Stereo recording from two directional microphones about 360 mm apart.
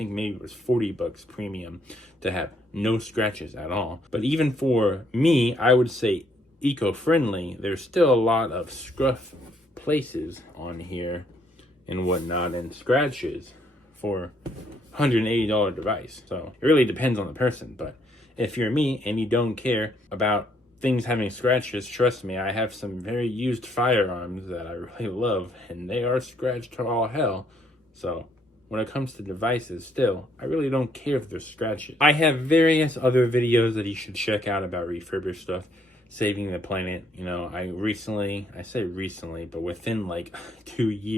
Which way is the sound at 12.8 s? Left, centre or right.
Centre.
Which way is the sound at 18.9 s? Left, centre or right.
Centre.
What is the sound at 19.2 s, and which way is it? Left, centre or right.
Speech, centre.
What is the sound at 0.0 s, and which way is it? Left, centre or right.
Speech, centre.